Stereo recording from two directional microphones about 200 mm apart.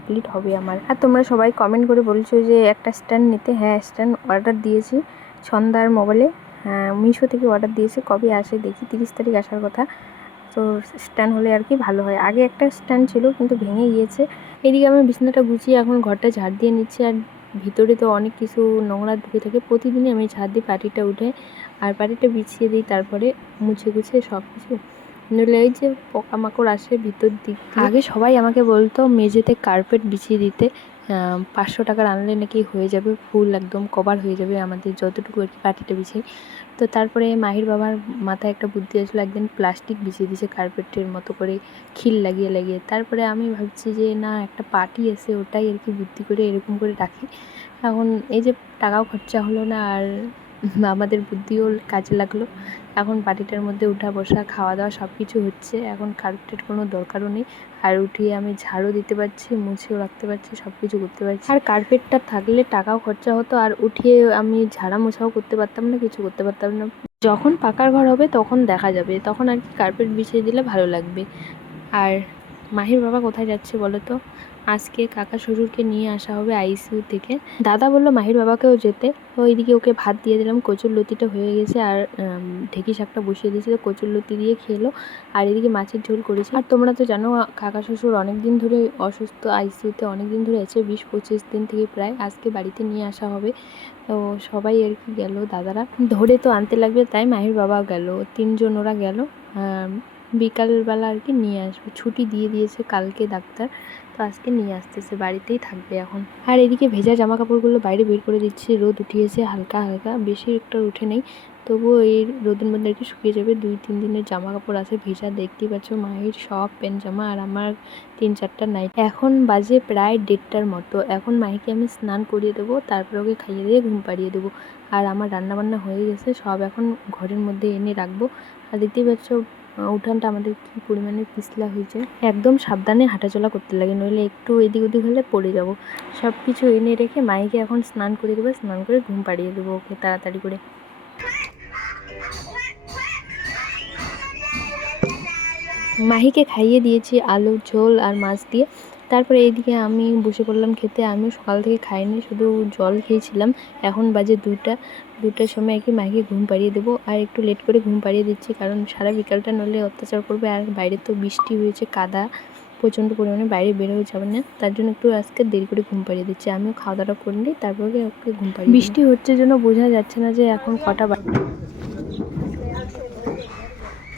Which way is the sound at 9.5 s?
15° left (ahead or behind).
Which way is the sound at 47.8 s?
30° left (ahead or behind).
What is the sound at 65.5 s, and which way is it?
Speech, 25° left (ahead or behind).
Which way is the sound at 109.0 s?
25° left (ahead or behind).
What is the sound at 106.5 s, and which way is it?
Speech, 30° left (ahead or behind).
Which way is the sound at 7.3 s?
20° left (ahead or behind).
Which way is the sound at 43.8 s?
25° left (ahead or behind).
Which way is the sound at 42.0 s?
25° left (ahead or behind).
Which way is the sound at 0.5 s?
25° left (ahead or behind).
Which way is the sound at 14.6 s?
25° left (ahead or behind).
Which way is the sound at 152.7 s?
15° left (ahead or behind).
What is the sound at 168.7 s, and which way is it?
Speech, 35° left (ahead or behind).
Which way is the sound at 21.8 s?
20° left (ahead or behind).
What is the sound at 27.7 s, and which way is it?
Speech, 35° left (ahead or behind).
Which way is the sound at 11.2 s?
20° left (ahead or behind).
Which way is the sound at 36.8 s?
30° left (ahead or behind).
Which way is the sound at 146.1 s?
25° left (ahead or behind).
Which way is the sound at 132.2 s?
25° left (ahead or behind).